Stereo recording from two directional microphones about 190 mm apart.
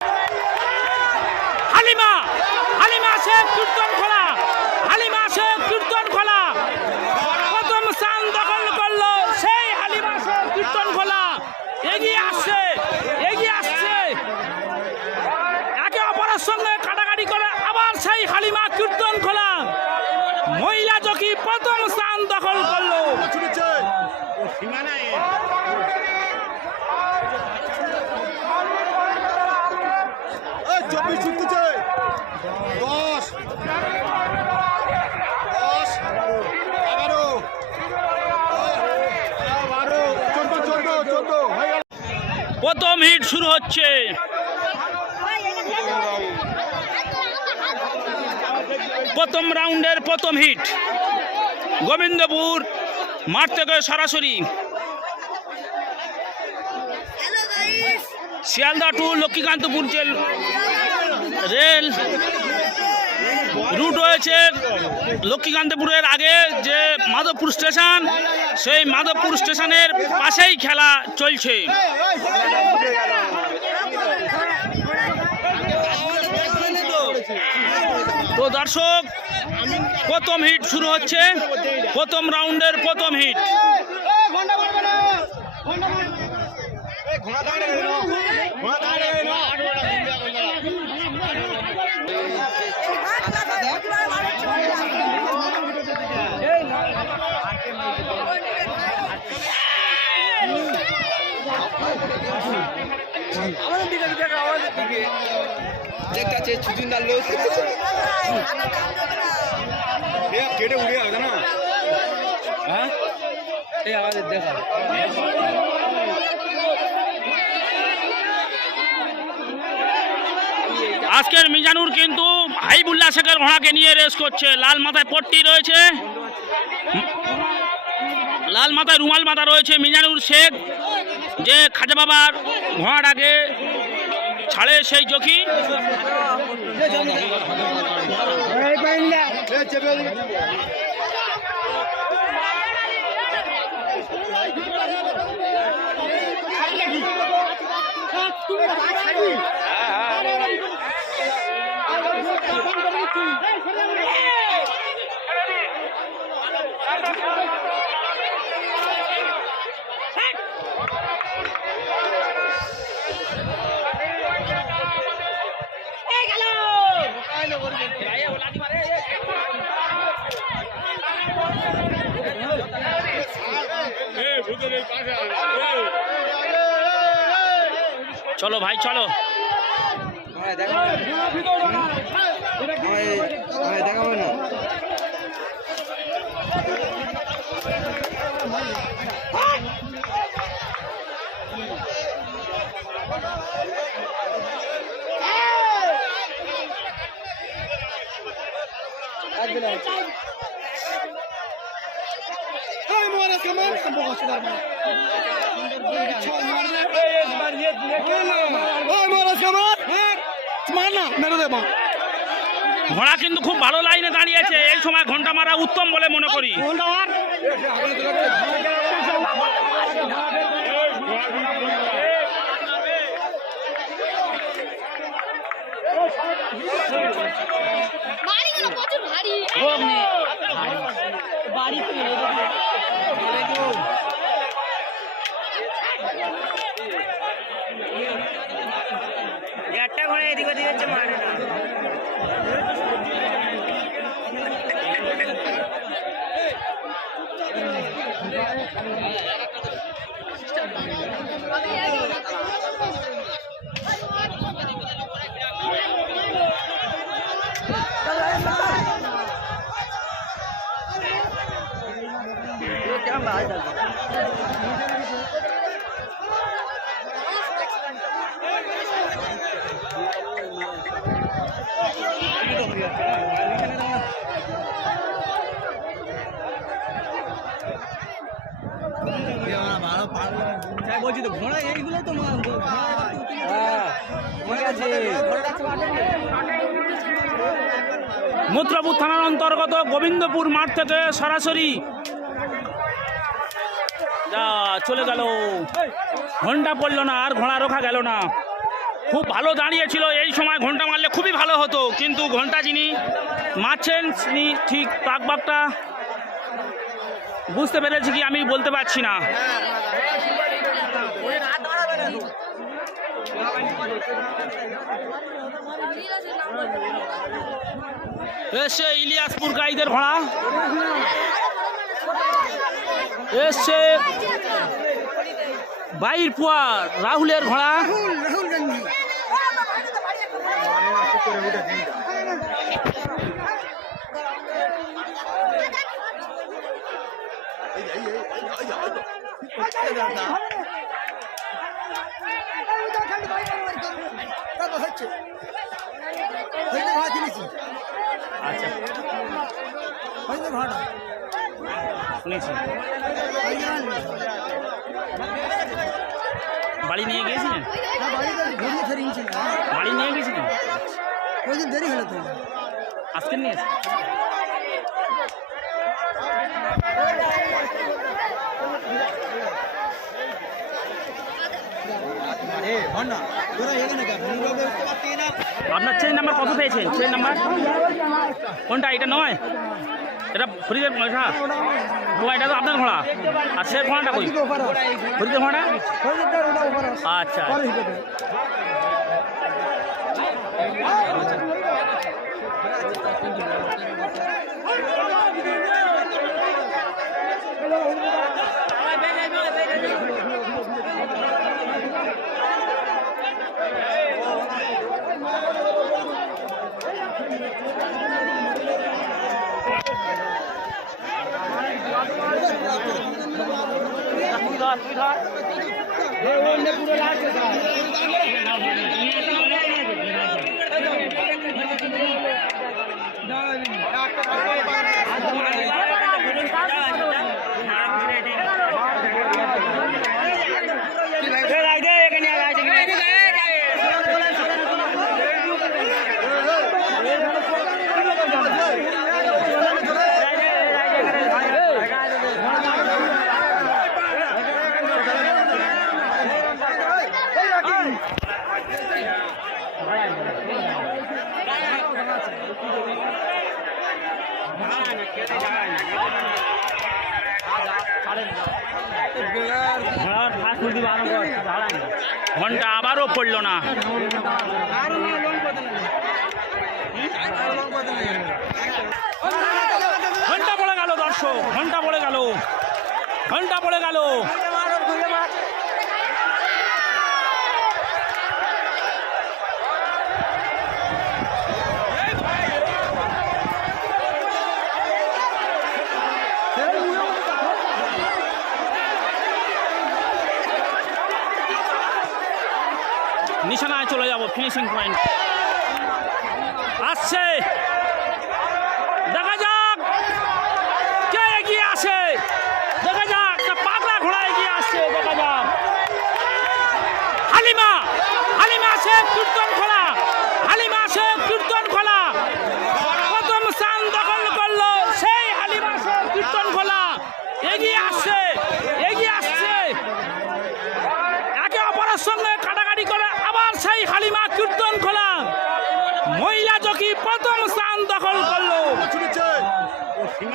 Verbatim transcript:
হালিমা হালিমা আছে কীর্তন খোলা হালিমা আছে কীর্তন খোলা প্রথম স্থান দখল করলো সেই হালিমা আছে কীর্তন খোলা এগিয়ে আসছে এগিয়ে আসছে একে অপরের সঙ্গে কাটাকাটি করে আবার সেই হালিমা কীর্তন খোলা মহিলা জকি প্রথম স্থান দখল করলো চব্বিশ ছুটতেছে দশ দশ এগারো বারো চোদ্দ চোদ্দ চোদ্দ প্রথম হিট শুরু হচ্ছে প্রথম রাউন্ডের প্রথম হিট গোবিন্দপুর মাঠ থেকে সরাসরি Sealdah two Lakshmikantapur jail rail root হয়েছে লক্ষ্মীকান্তপুরের আগে যে মাধবপুর স্টেশন সেই মাধবপুর স্টেশনের পাশেই খেলা চলছে তো দর্শক প্রথম হিট শুরু হচ্ছে প্রথম রাউন্ডের প্রথম হিট আমাদের দিকে দেখো আমাদের দিকে দেখতে আছে ছুটি না লোক এ কেটে উড়ে আসে না হ্যাঁ এই আমাদের দেখা আজকের মিজানুর কিন্তু হাইবুল্লাহ শেখের ঘোড়াকে নিয়ে রেস করছে লাল মাথায় পট্টি রয়েছে লাল মাথায় রুমাল মাথা রয়েছে মিজানুর শেখ যে খাজা বাবার ঘোড়াটাকে ছাড়ে সেই জকি চলো ভাই চলো দেখাবো না ঘোড়া কিন্তু খুব ভালো লাইনে দাঁড়িয়েছে এই সময় ঘন্টা মারা উত্তম বলে মনে করি একটা ঘোড়া এদিক ওদিক হচ্ছে মারে না বলছি তো ঘোড়া এইগুলো তো মথুরাপুর থানার অন্তর্গত গোবিন্দপুর মাঠ থেকে সরাসরি যা চলে গেল, ঘন্টা পড়ল না, আর ঘোড়া রোখা গেল না। খুব ভালো দাঁড়িয়েছিল, এই সময় ঘন্টা মারলে খুবই ভালো হতো, কিন্তু ঘন্টা যিনি মারছেন তিনি ঠিক পাকবাকটা বুঝতে পেরেছি কি আমি বলতে পারছি না। এসছে ইলিয়াসপুর গাইদের ঘোড়া, এসছে বাইরপুয়া রাহুলের ঘোড়া, আচ্ছা শুনেছি বাড়ি নিয়ে গিয়েছিলেন, বাড়ি নিয়ে গিয়েছিলেন, ওই দিন দেরি হলো তো আজকে নিয়েছি। আপনার ট্রেন নাম্বার কত পেয়েছেন? ট্রেন নাম্বার কোনটা? এটা নয়, এটা ফরিদের ঘোড়া, এটা তো আপনার ঘোড়া। আর সে ঘোড়াটা কই? ফরিদের ঘোড়া। আচ্ছা ঘন্টা আবারও পড়ল না। ঘন্টা পড়ে গেল দর্শক, ঘন্টা পড়ে গেল, ঘন্টা পড়ে গেল। নিশানায় চলে যাব, ফিনিশিং পয়েন্ট আসছে, দেখা যাক কে এগিয়ে আসে, দেখা যাক পাগলা ঘোড়া এগিয়ে আসছে, দেখা যাক হালিমা, হালিমা শেখ কীর্তন খোলা, হালিমা শেখ কীর্তন খোলা প্রথম স্থান দখল করলো, সেই হালিমা শেখ কীর্তন খোলা এগিয়ে আসছে, এগিয়ে আসছে, একে অপরের সঙ্গে কাটাকাটি করে আবার সেই হালিমা কীর্তন খোলা মহিলা জকি প্রথম স্থান দখল করলো।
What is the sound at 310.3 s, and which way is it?
Chatter, 40° right (ahead or behind).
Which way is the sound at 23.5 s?
30° right (ahead or behind).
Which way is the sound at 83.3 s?
65° right (ahead or behind).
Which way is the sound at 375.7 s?
15° right (ahead or behind).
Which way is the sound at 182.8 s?
55° right (ahead or behind).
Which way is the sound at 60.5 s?
20° right (ahead or behind).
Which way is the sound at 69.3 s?
5° right (ahead or behind).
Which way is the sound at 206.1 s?
55° right (ahead or behind).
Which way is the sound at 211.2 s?
35° right (ahead or behind).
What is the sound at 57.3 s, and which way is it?
Chatter, 65° right (ahead or behind).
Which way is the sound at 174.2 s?
60° right (ahead or behind).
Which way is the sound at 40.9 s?
25° left (ahead or behind).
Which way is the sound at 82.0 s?
Centre (ahead or behind).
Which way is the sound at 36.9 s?
25° right (ahead or behind).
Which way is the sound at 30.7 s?
20° right (ahead or behind).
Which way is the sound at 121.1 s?
5° right (ahead or behind).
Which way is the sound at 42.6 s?
Centre (ahead or behind).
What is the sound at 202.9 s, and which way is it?
Chatter, 55° right (ahead or behind).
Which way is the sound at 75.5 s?
55° right (ahead or behind).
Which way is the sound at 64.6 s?
60° right (ahead or behind).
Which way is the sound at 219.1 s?
5° right (ahead or behind).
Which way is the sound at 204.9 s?
35° left (ahead or behind).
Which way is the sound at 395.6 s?
90° right.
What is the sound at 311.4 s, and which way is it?
Chatter, 10° right (ahead or behind).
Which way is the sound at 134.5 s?
15° right (ahead or behind).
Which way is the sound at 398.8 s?
90° right.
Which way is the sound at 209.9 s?
60° right (ahead or behind).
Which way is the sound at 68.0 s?
65° right (ahead or behind).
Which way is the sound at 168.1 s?
30° left (ahead or behind).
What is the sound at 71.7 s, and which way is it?
Speech, 65° right (ahead or behind).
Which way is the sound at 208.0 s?
65° right (ahead or behind).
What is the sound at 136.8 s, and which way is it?
A man's voice, 55° right (ahead or behind).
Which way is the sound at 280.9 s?
50° right (ahead or behind).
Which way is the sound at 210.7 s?
30° right (ahead or behind).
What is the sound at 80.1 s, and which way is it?
A man's voice, centre (ahead or behind).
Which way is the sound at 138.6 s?
55° right (ahead or behind).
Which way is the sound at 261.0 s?
55° left (ahead or behind).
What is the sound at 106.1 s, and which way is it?
Speech, 55° right (ahead or behind).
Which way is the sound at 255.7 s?
45° left (ahead or behind).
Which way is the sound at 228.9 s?
35° left (ahead or behind).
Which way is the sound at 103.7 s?
10° left (ahead or behind).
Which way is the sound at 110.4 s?
55° right (ahead or behind).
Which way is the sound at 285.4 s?
10° right (ahead or behind).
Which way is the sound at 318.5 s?
10° left (ahead or behind).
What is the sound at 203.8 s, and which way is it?
Speech, 55° right (ahead or behind).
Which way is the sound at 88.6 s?
50° right (ahead or behind).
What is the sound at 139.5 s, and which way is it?
Speech, 45° left (ahead or behind).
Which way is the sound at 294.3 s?
Centre (ahead or behind).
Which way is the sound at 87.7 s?
65° right (ahead or behind).